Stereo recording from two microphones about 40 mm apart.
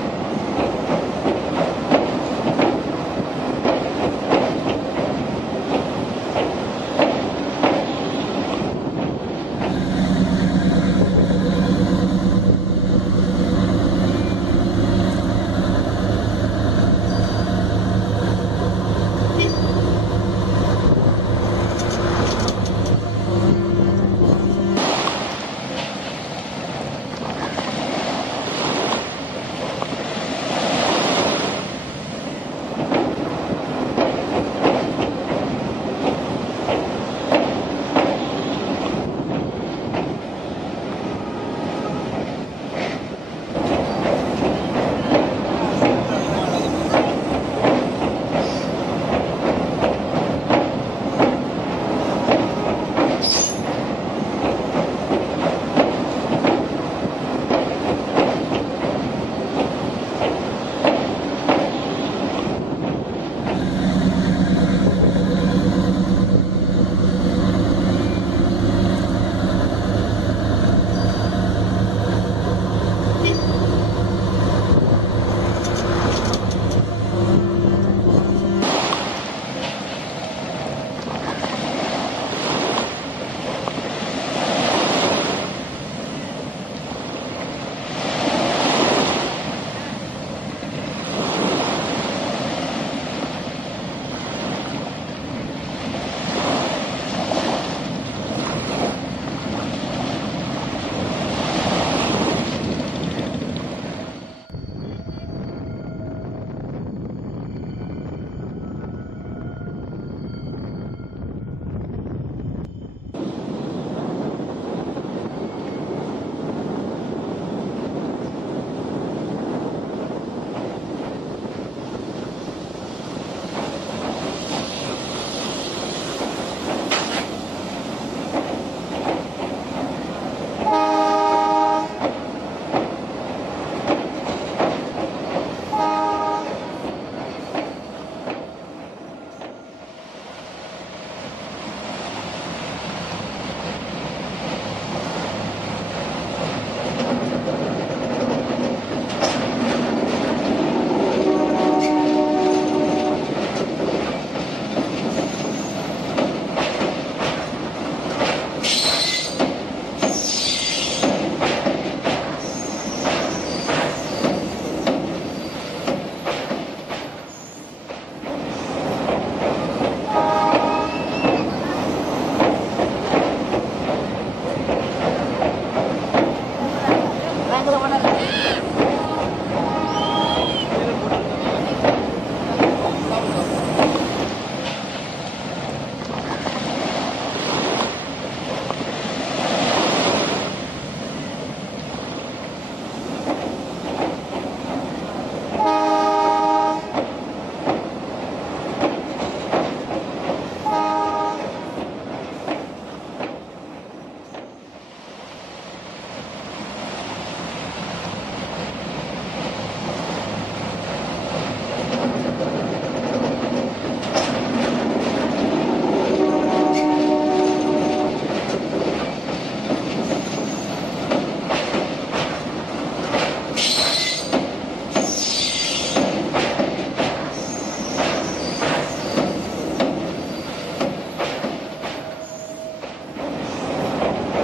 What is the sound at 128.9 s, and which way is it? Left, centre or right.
Train, centre.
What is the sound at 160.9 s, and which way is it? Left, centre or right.
Music, left.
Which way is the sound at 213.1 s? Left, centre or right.
Right.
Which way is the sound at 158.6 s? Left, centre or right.
Centre.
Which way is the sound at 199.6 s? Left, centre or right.
Centre.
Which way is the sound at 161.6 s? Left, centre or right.
Centre.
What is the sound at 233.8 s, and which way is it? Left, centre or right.
Train, centre.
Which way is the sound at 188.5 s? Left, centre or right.
Centre.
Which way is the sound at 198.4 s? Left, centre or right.
Right.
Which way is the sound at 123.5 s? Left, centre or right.
Right.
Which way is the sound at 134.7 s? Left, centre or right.
Centre.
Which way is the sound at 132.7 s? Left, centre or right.
Right.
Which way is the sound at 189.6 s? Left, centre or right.
Right.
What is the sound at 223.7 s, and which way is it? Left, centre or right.
Train, centre.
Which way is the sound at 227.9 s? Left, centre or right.
Left.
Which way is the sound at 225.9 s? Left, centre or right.
Centre.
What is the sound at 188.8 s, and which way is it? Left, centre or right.
Waves, left.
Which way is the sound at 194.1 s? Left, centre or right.
Centre.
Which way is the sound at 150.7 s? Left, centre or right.
Centre.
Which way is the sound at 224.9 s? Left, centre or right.
Left.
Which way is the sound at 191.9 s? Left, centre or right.
Right.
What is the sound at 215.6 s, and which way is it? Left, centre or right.
Train, centre.